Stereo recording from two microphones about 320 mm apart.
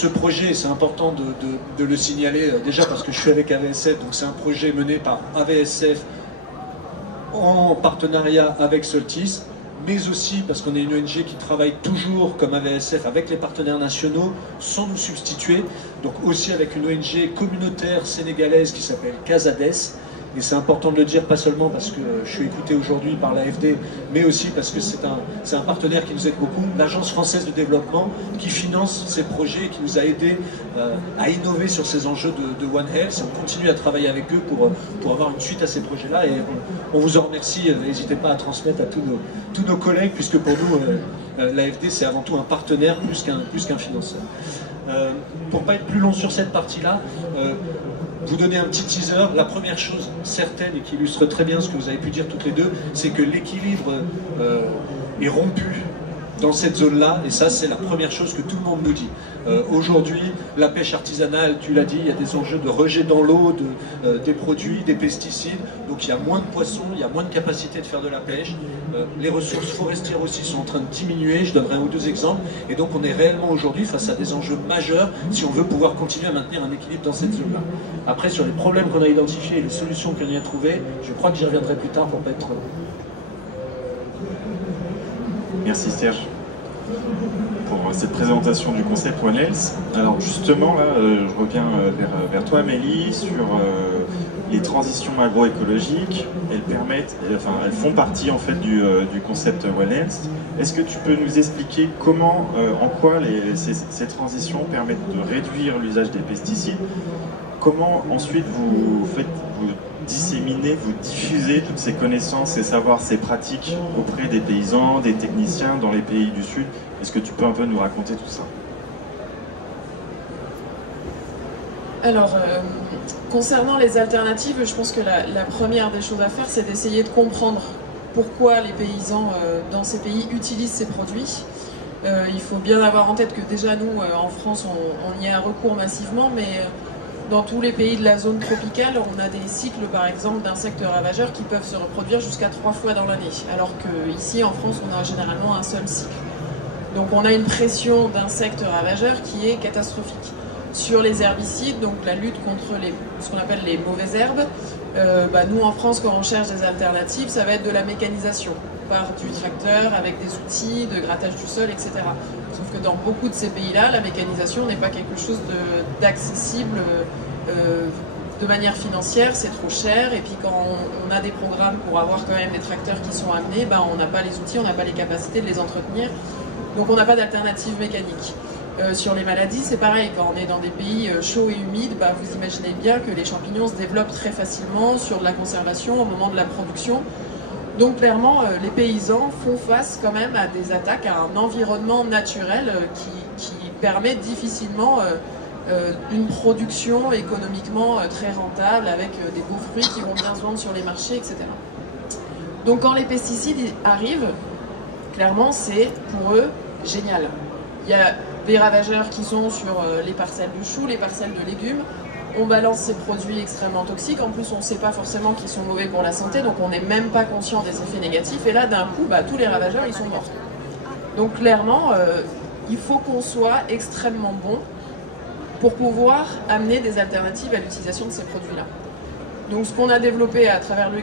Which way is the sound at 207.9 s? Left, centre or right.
Right.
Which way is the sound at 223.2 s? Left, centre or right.
Right.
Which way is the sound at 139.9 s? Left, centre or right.
Right.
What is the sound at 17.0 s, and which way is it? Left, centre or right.
A man's voice, right.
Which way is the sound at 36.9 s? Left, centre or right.
Right.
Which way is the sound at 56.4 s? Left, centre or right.
Right.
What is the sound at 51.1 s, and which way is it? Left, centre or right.
A man's voice, right.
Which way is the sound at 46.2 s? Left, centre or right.
Right.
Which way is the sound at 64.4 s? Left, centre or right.
Right.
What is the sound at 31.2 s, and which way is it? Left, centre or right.
A man's voice, right.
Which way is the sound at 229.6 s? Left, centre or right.
Right.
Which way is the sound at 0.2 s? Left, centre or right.
Right.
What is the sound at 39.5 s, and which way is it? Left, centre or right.
A man's voice, right.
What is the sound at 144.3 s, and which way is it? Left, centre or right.
Speech, right.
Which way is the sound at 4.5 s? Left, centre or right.
Right.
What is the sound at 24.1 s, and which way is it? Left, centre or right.
A man's voice, right.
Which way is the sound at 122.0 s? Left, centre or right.
Right.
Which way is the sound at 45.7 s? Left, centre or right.
Right.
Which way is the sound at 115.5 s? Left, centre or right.
Right.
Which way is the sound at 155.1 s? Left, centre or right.
Right.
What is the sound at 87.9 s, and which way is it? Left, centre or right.
A man's voice, right.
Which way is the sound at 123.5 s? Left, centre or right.
Right.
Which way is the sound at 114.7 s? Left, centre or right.
Right.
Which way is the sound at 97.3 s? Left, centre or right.
Right.